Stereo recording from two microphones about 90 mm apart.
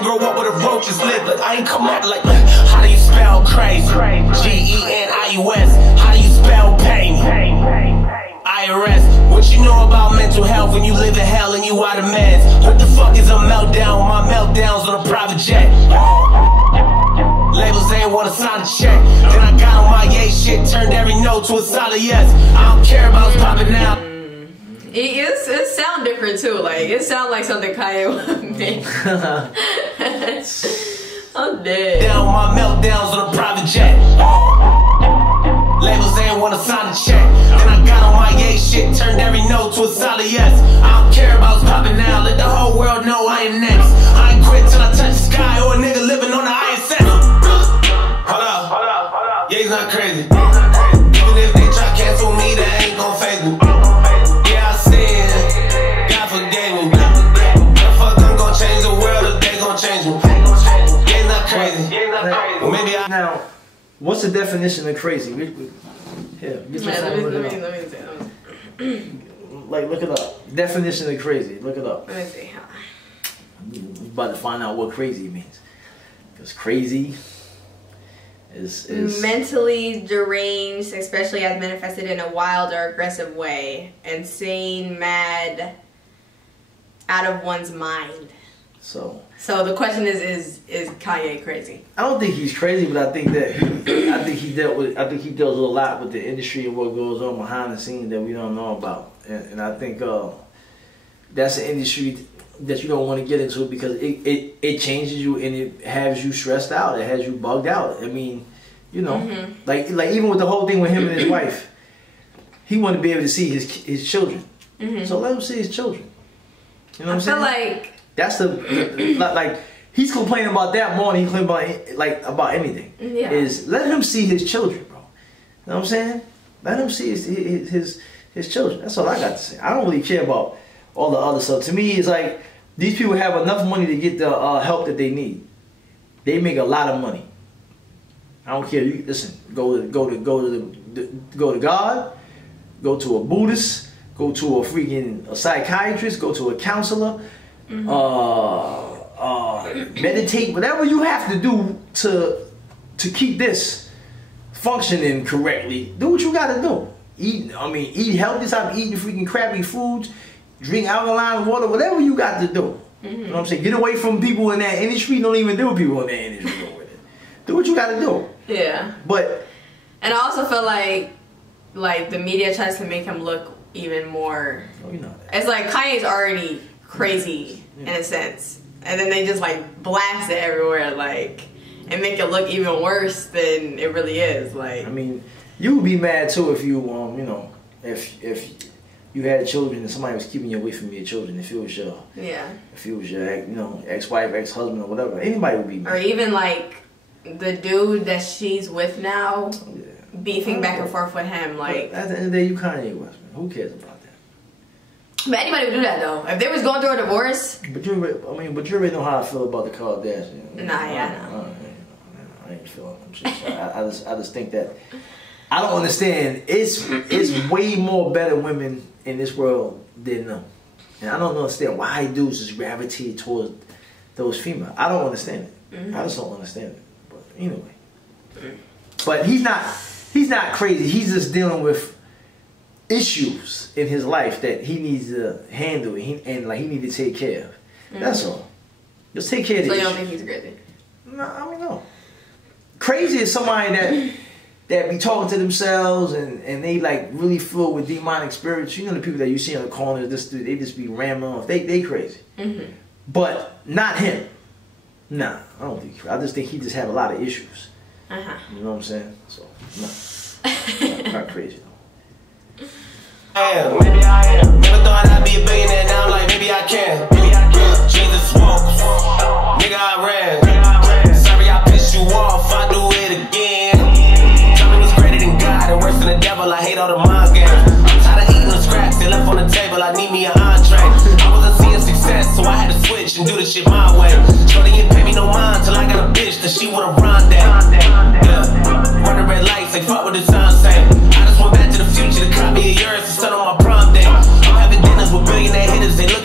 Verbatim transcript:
Grow up with a roaches live, but I ain't come up like, how do you spell crazy? G E N I U S. How do you spell pain? I R S. What you know about mental health when you live in hell and you out of meds? What the fuck is a meltdown? My meltdowns on a private jet. Labels ain't wanna sign a check. Then I got on my yay shit, turned every no to a solid yes. I don't care about what's popping now. It, it's, it sound different too, like it sound like something Kanye would make. I'm dead. Down my meltdowns on a private jet. Labels ain't wanna sign a check. Then I got on my yay shit, turned every no to a solid yes. I don't care about what's popping now, let the whole world know I am next. I ain't quit till I touch the sky or a nigga living on the I S S. Hold up, hold up, hold up. Yeah, he's not crazy. Even if they try to cancel me, that ain't gon' faze me. Yeah, I sin, God forgave me. How the fuck I'm gon' change the world if they gon' change me? Yeah, he's not crazy. Well, maybe I. Now, what's the definition of crazy? Here, get your phone, look it up. Let me see, let me see. Like, look it up. Definition of crazy. Look it up. Let me see. I'm about to find out what crazy means. Because crazy is, is mentally deranged, especially as manifested in a wild or aggressive way. Insane, mad, out of one's mind. So. So the question is, is is Kanye crazy? I don't think he's crazy, but I think that he, I think he dealt with, I think he deals with a lot with the industry and what goes on behind the scenes that we don't know about, and, and I think uh, that's an industry that you don't want to get into because it, it it changes you and it has you stressed out, it has you bugged out. I mean, you know, mm-hmm. like like even with the whole thing with him and his wife, he wanted to be able to see his his children, mm-hmm. so let him see his children. You know what I'm saying? I feel like. That's the, the like he's complaining about that more than he complaining about like about anything. Yeah. Is let him see his children, bro. You know what I'm saying? Let him see his his his, his children. That's all I got to say. I don't really care about all the other stuff. To me, it's like these people have enough money to get the uh, help that they need. They make a lot of money. I don't care. You listen. Go to go to go to the, the go to God. Go to a Buddhist. Go to a freaking a psychiatrist. Go to a counselor. Mm-hmm. uh, uh, meditate, whatever you have to do to to keep this functioning correctly. Do what you gotta do. Eat, I mean, eat healthy. Stop eating freaking crappy foods. Drink alkaline water. Whatever you got to do. Mm-hmm. You know what I'm saying? Get away from people in that industry. Don't even do people in that industry. With it. Do what you gotta do. Yeah. But and I also feel like like the media tries to make him look even more. Oh, you know that. It's like Kanye's already crazy yeah. in a sense, and then they just like blast it everywhere, like, and make it look even worse than it really is. Like, I mean, you would be mad too if you, um, you know, if if you had children and somebody was keeping you away from your children. If it was your, yeah, if it was your, you know, ex-wife, ex-husband, or whatever, anybody would be mad. Or even like the dude that she's with now, yeah. beefing back know. and forth with him, like. But at the end of the day, you Kanye West, man. Who cares about that? But anybody would do that though. If they was going through a divorce. But you, I mean, but you already know how I feel about the Kardashians. Nah, yeah, I know. I, I, I ain't feeling. I'm just, I, I just, I just think that I don't understand. It's, it's way more better women in this world than them, and I don't understand why dudes just gravitate towards those females. I don't understand it. Mm-hmm. I just don't understand it. But anyway, but he's not, he's not crazy. He's just dealing with issues in his life that he needs to handle and, he, and like he needs to take care of. Mm-hmm. That's all. Just take care of the So you don't issues. think he's crazy? No, I mean no. Crazy is somebody that that be talking to themselves and, and they like really filled with demonic spirits. You know the people that you see on the corners, just they just be rambling off. They they crazy. Mm-hmm. But not him. Nah, I don't think. I just think he just had a lot of issues. Uh huh. You know what I'm saying? So no, not, not crazy. I am, maybe I am. Never thought I'd be a billionaire, now I'm like, maybe I can. Maybe I can. Jesus smokes. Nigga, I ran. Sorry I pissed you off, I do it again. Tell me what's greater than God and worse than the devil, I hate all the mind games. I'm tired of eating the scraps they left on the table, I need me an entree. I wasn't seeing success, so I had to switch and do the shit my way. Shorty didn't pay me no mind till I got a bitch that she would've run that. Yeah. Running red lights, they fuck with the sign say. I just went back to the future to copy of yours to start on my prom day. I'm having dinners with billionaire hitters, they look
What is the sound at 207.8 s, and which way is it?
Speech, 10° left (ahead or behind).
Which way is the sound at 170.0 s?
5° right (ahead or behind).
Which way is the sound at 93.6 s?
5° right (ahead or behind).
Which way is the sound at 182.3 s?
5° right (ahead or behind).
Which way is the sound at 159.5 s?
10° left (ahead or behind).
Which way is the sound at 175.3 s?
5° right (ahead or behind).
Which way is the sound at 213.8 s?
15° left (ahead or behind).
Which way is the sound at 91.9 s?
10° left (ahead or behind).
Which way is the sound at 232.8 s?
15° left (ahead or behind).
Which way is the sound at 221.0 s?
15° left (ahead or behind).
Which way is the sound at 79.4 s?
5° right (ahead or behind).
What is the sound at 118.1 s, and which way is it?
Speech, 15° left (ahead or behind).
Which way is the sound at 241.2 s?
10° left (ahead or behind).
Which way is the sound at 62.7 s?
Centre (ahead or behind).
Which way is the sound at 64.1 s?
15° left (ahead or behind).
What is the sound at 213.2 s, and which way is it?
Speech, 5° right (ahead or behind).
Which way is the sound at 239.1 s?
10° left (ahead or behind).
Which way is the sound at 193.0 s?
10° left (ahead or behind).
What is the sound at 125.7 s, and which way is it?
Speech, 10° left (ahead or behind).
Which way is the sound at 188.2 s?
15° left (ahead or behind).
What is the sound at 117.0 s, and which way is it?
Speech, 15° left (ahead or behind).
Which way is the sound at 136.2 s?
15° left (ahead or behind).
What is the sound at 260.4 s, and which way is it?
Speech, 5° right (ahead or behind).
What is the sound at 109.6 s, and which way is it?
Speech, 15° left (ahead or behind).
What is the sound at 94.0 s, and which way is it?
Speech, 5° left (ahead or behind).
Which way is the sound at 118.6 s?
5° right (ahead or behind).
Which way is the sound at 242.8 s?
15° left (ahead or behind).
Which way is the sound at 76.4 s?
15° left (ahead or behind).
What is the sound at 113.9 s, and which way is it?
Speech, 10° left (ahead or behind).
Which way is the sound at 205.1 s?
5° right (ahead or behind).